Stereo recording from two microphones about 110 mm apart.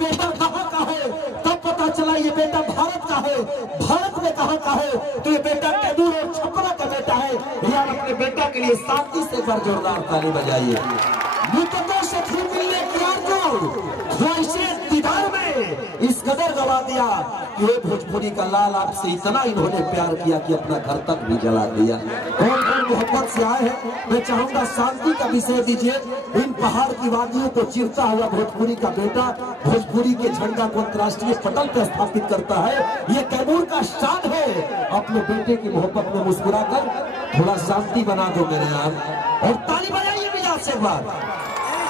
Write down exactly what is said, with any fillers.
बेटा कहाँ का है, तब पता चला ये बेटा भारत का है। भारत में कहाँ का है, तो ये बेटा कैमूर और छपरा का बेटा है। यार अपने बेटा के लिए शांति से एक बार जोरदार ताली बजाइए। मृतकों से फिर मिलने की आरज़ू, ख्वाहिशें दीदार में इस कदर गवा दिया कि ये भोजपुरी का लाल आपसे इतना इन्होंने प्यार किया कि अपना घर तक भी जला दिया। कौन कौन मोहब्बत से आए हैं, मैं चाहूंगा शांति का विषय दीजिए। इन पहाड़ की वादियों को चीरता हुआ भोजपुरी का बेटा भोजपुरी के झंडा को अंतर्राष्ट्रीय पटल पर स्थापित करता है। ये कैमूर का शान है। अपने बेटे की मोहब्बत में मुस्कुराकर थोड़ा शांति बना दो मेरे यार, और ताली बजाइए मिजाज से एक बार।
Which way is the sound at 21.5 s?
20° left (ahead or behind).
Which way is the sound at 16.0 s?
25° left (ahead or behind).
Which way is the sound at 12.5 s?
25° left (ahead or behind).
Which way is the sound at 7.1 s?
30° left (ahead or behind).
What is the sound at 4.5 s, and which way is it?
A man's voice, 25° left (ahead or behind).